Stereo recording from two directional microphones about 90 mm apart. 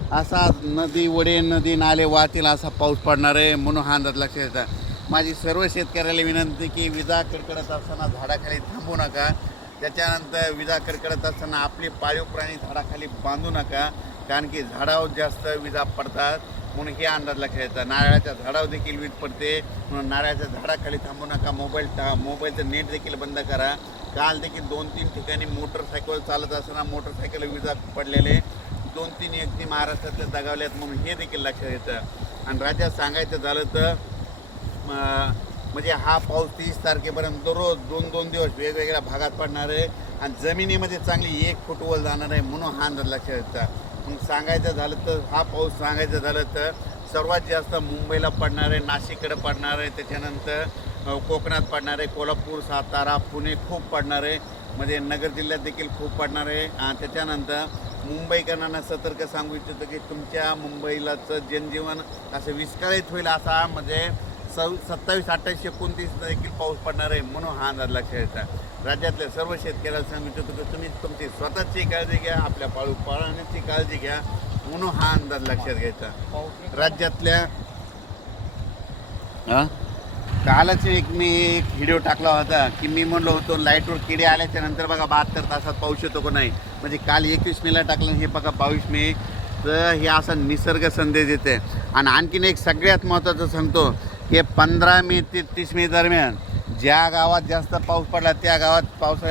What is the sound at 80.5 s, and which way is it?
Speech, 35° left (ahead or behind).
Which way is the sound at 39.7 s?
35° left (ahead or behind).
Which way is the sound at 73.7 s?
25° left (ahead or behind).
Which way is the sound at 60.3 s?
35° left (ahead or behind).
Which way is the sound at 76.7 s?
35° left (ahead or behind).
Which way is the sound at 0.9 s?
65° left (ahead or behind).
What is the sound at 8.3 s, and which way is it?
Speech, 45° left (ahead or behind).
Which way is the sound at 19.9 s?
25° left (ahead or behind).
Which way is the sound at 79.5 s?
70° left (ahead or behind).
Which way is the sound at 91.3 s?
40° left (ahead or behind).